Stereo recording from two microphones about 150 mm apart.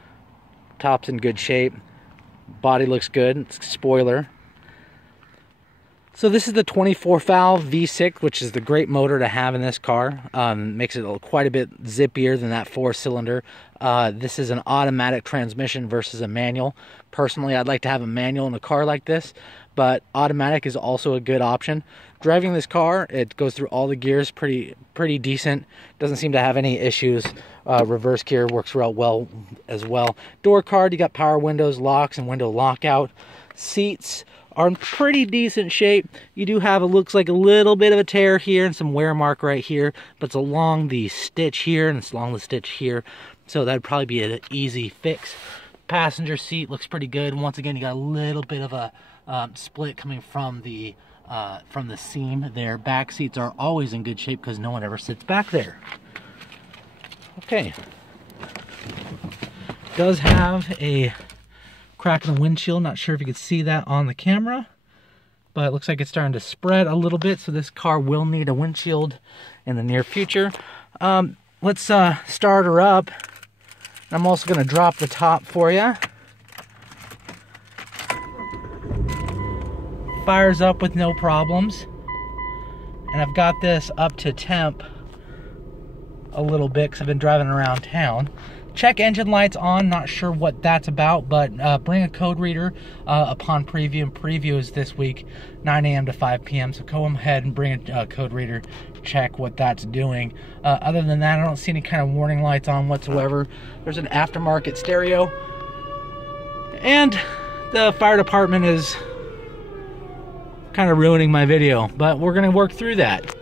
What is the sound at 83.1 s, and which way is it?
Speech, centre (ahead or behind).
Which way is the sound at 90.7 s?
Centre (ahead or behind).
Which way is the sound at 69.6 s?
15° left (ahead or behind).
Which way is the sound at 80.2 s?
5° right (ahead or behind).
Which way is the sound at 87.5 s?
Centre (ahead or behind).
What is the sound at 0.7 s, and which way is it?
Speech, 10° right (ahead or behind).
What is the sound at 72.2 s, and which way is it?
Speech, 15° right (ahead or behind).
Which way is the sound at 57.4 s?
5° left (ahead or behind).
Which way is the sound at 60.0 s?
5° right (ahead or behind).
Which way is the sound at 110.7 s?
Centre (ahead or behind).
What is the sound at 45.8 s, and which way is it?
Speech, 5° right (ahead or behind).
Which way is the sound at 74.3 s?
25° right (ahead or behind).